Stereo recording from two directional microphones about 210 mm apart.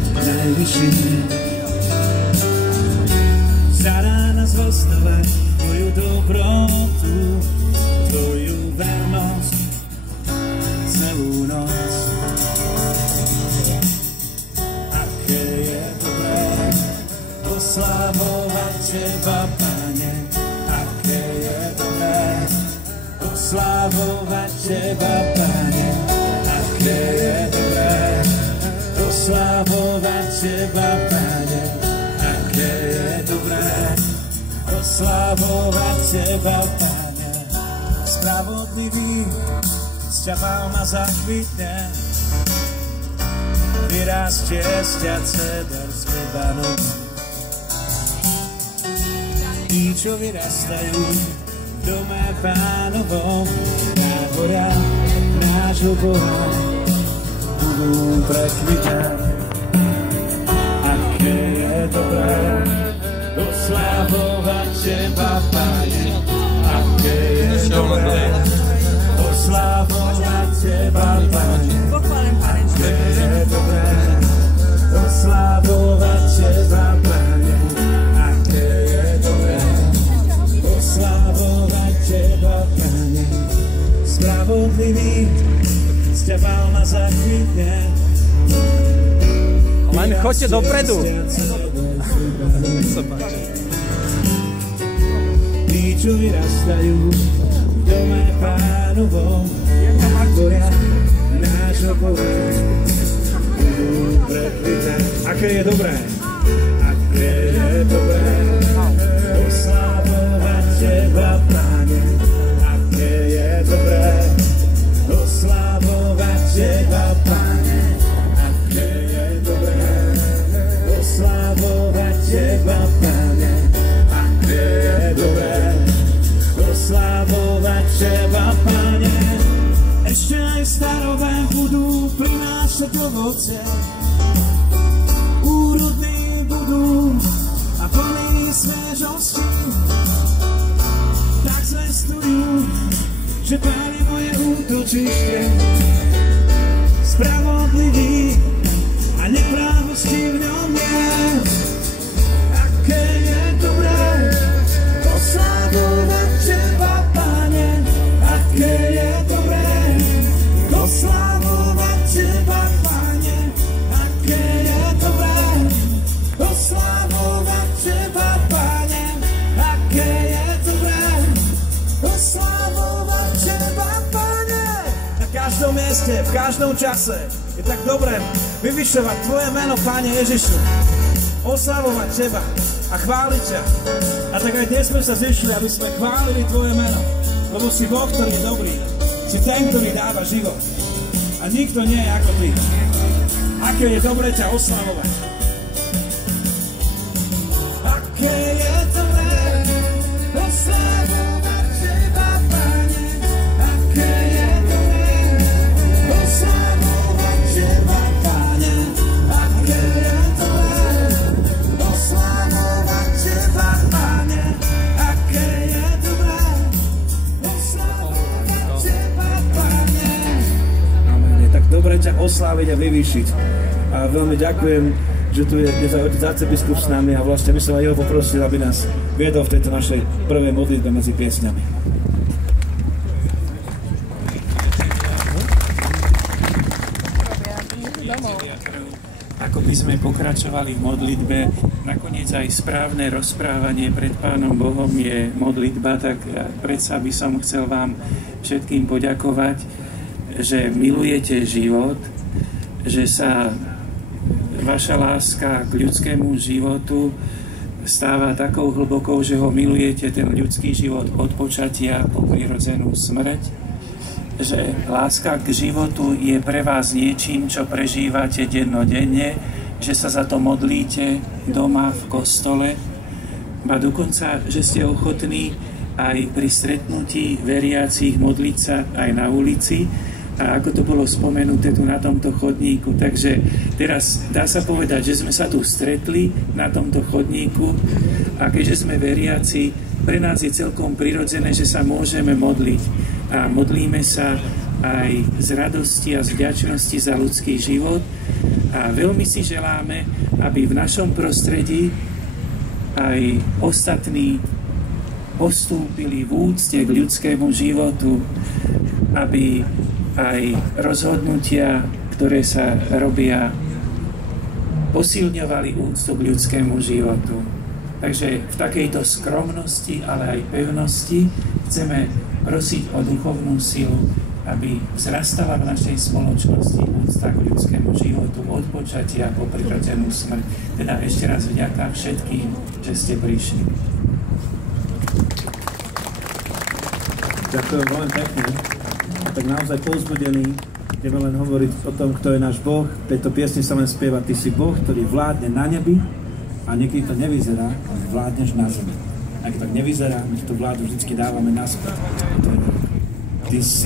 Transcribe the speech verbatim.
Najvyšší. Stará nás oslavať tvoju dobrotu, tvoju vernosť celú noc. Aké je dobré oslavovať teba, Pane, aké je dobré oslavovať teba, Pane, aké je dobré oslavovať teba, Pane, aké je dobré oslavovať teba, Pane. Spravodlivý z ťa palma zakvitne, vyrastie z ťa cedar z Libanonu. Tí, čo vyrastajú v dome Pánovom, náhoria nášho Boha budú prekvitať. Aké je dobré oslavovať teba, Pane, aké je dobré oslavovať teba, Pane, aké je dobré oslavovať teba, Pane, aké je dobré oslavovať teba, Pane. Spravodlivý z ťa palma zakvitne. Len choďte dopredu. Nech sa páči. Tí, čo vyrastajú v dome Pánovom, náhoria nášho Boha budú prekvitať. Aké je dobré, aké je dobré oslavovať teba, Pane, aké je dobré oslavovať teba, Pane, aké je dobré oslavovať teba, Pane, aké je dobré oslavovať teba, Pane. Ešte aj starové budú prinášať ovoce, úrodní budú a plní svežosti. Tak zvestujú, že Pán je moje útočište, spravodlivý a neprávosti v ňom je. Aké je dobré oslavovať teba, Pane, aké je dobré oslavovať teba, Pane, aké je dobré oslavovať teba, Pane, aké je dobré oslavovať teba, Pane. Na každom mieste, v každom čase je tak dobré vyvyšovať tvoje meno, Pane Ježišu, oslavovať teba a chváliť ťa. A tak aj dnes sme sa zišli, aby sme chválili tvoje meno, lebo si Boh, ktorý je dobrý, si ten, ktorý dáva život. A nikto nie je ako ty. Aké je dobré ťa oslavovať. Osláviť a vyvýšiť. A veľmi ďakujem, že tu je dnes aj otec arcibiskup s nami a vlastne by som aj jeho poprosil, aby nás viedol v tejto našej prvej modlitbe medzi piesňami. Ako by sme pokračovali v modlitbe, nakoniec aj správne rozprávanie pred Pánom Bohom je modlitba, tak predsa by som chcel vám všetkým poďakovať, že milujete život, že sa vaša láska k ľudskému životu stáva takou hlbokou, že ho milujete, ten ľudský život od počatia po prirodzenú smrť, že láska k životu je pre vás niečím, čo prežívate dennodenne, že sa za to modlíte doma v kostole, a dokonca, že ste ochotní aj pri stretnutí veriacich modliť sa aj na ulici, a ako to bolo spomenuté tu na tomto chodníku. Takže teraz dá sa povedať, že sme sa tu stretli na tomto chodníku a keďže sme veriaci, pre nás je celkom prirodzené, že sa môžeme modliť. A modlíme sa aj z radosti a z vďačnosti za ľudský život a veľmi si želáme, aby v našom prostredí aj ostatní postúpili v úcte k ľudskému životu, aby aj rozhodnutia, ktoré sa robia, posilňovali úctu k ľudskému životu. Takže v takejto skromnosti, ale aj pevnosti chceme prosiť o duchovnú silu, aby vzrastala v našej spoločnosti úcta k ľudskému životu od počatia po prirodzenú smrť. Teda ešte raz vďaka všetkým, že ste prišli. Ďakujem veľmi pekne. Tak naozaj povzbudený, ideme len hovoriť o tom, kto je náš Boh. V tejto piesni sa len spieva: Ty si Boh, ktorý vládne na nebi, a niekedy to nevyzerá, ale vládneš na zemi. Ak to tak nevyzerá, my to vládu vždy dávame naspäť. Ty si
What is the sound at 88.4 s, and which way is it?
Music, 35° right (ahead or behind).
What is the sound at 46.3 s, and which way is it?
Music, 15° right (ahead or behind).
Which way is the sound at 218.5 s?
40° right (ahead or behind).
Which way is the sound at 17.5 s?
40° right (ahead or behind).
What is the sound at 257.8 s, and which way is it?
Speech, 40° right (ahead or behind).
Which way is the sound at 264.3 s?
20° right (ahead or behind).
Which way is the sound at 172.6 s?
25° right (ahead or behind).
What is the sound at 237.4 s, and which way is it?
Run, 35° left (ahead or behind).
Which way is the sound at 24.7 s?
35° right (ahead or behind).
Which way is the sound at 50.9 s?
40° right (ahead or behind).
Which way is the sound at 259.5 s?
40° right (ahead or behind).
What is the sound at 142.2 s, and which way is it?
Music, 30° right (ahead or behind).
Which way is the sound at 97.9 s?
40° right (ahead or behind).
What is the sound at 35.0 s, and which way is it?
Music, 35° right (ahead or behind).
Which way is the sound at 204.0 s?
40° right (ahead or behind).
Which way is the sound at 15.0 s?
35° right (ahead or behind).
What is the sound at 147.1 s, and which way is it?
Music, 40° right (ahead or behind).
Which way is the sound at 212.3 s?
20° right (ahead or behind).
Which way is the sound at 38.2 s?
20° right (ahead or behind).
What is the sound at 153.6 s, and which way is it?
Music, 50° right (ahead or behind).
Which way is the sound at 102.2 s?
40° right (ahead or behind).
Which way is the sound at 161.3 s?
35° right (ahead or behind).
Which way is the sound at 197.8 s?
25° right (ahead or behind).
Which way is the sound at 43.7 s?
10° right (ahead or behind).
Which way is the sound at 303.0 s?
45° right (ahead or behind).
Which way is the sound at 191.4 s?
35° right (ahead or behind).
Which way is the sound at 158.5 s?
40° right (ahead or behind).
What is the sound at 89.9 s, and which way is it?
Music, 10° right (ahead or behind).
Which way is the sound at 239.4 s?
20° right (ahead or behind).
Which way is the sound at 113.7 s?
35° right (ahead or behind).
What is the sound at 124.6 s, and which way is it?
Music, 40° right (ahead or behind).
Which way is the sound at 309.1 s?
45° right (ahead or behind).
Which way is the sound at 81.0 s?
30° right (ahead or behind).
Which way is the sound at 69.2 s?
20° right (ahead or behind).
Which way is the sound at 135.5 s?
20° right (ahead or behind).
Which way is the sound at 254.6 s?
40° right (ahead or behind).